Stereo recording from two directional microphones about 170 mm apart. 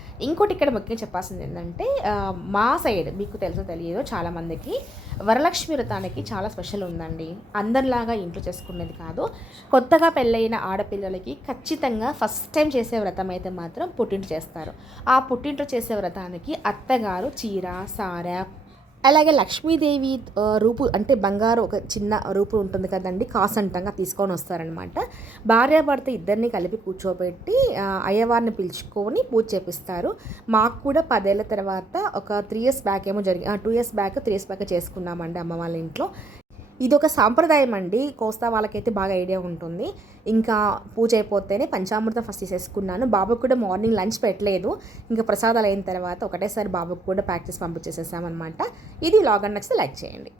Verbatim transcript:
ఇంకోటి ఇక్కడ ముఖ్యంగా చెప్పాల్సింది ఏంటంటే మా సైడ్ మీకు తెలుసో తెలియదో చాలామందికి వరలక్ష్మి వ్రతానికి చాలా స్పెషల్ ఉందండి. అందరిలాగా ఇంట్లో చేసుకునేది కాదు. కొత్తగా పెళ్ళైన ఆడపిల్లలకి ఖచ్చితంగా ఫస్ట్ టైం చేసే వ్రతం అయితే మాత్రం పుట్టింట్లో చేస్తారు. ఆ పుట్టింట్లో చేసే వ్రతానికి అత్తగారు చీర, సారె, అలాగే లక్ష్మీదేవి రూపు అంటే బంగారు ఒక చిన్న రూపు ఉంటుంది కదండి, కాసంటంగా తీసుకొని వస్తారనమాట. భార్యాభర్త ఇద్దరిని కలిపి కూర్చోబెట్టి అయ్యవారిని పిలుచుకొని పూజ చేపిస్తారు. మాకు కూడా పదేళ్ల తర్వాత ఒక త్రీ ఇయర్స్ బ్యాక్ ఏమో జరిగి two years back three years back చేసుకున్నామండి అమ్మ వాళ్ళ ఇంట్లో. ఇది ఒక సాంప్రదాయం అండి. కోస్తా వాళ్ళకైతే బాగా ఐడియా ఉంటుంది. ఇంకా పూజ అయిపోతేనే పంచామృతం ఫస్ట్ తీసేసుకున్నాను. బాబుకు కూడా మార్నింగ్ లంచ్ పెట్టలేదు. ఇంకా ప్రసాదాలు అయిన తర్వాత ఒకటేసారి బాబుకు కూడా ప్యాక్ చేసి పంపించేసేసామన్నమాట. ఇది వ్లాగ్ నచ్చితే లైక్ చేయండి.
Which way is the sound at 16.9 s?
5° right (ahead or behind).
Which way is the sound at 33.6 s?
15° right (ahead or behind).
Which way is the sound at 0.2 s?
5° right (ahead or behind).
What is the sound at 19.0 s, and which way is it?
A woman's voice, 30° right (ahead or behind).